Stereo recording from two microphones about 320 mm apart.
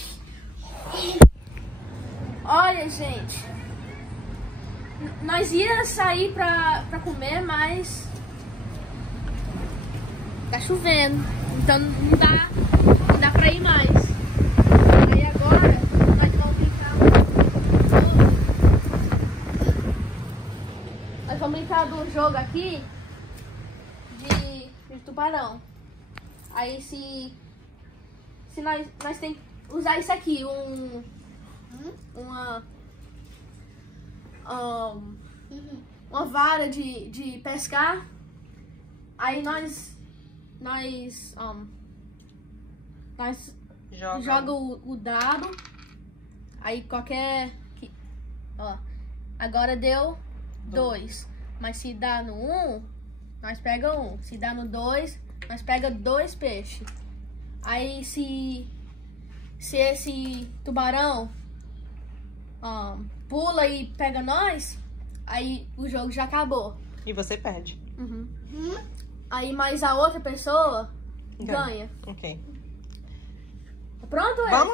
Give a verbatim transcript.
Olha, gente, nós ia sair pra, pra comer, mas tá chovendo, então não dá, não dá pra ir mais. Aí agora nós vamos brincar, nós vamos brincar de um jogo aqui de, de tubarão. Aí se, se nós, nós tem que usar isso aqui, um, uma, um, uma vara de, de pescar. Aí nós, nós, um, nós joga, joga o, o dado. Aí qualquer, ó, agora deu dois, mas se dá no um, nós pega um. Se dá no dois, nós pega dois peixes. Aí se, se esse tubarão um, pula e pega nós, aí o jogo já acabou. E você perde. Uhum. Uhum. Aí mais a outra pessoa ganha. ganha. Ok. Pronto, é? Vamos.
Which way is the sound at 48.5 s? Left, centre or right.
Left.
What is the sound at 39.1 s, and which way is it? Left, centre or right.
A woman's voice, centre.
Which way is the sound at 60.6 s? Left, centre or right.
Centre.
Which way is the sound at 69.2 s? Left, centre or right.
Centre.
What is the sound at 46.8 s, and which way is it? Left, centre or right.
A woman's voice, centre.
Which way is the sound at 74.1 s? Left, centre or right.
Centre.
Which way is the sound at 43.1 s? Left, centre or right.
Centre.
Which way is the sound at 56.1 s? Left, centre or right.
Left.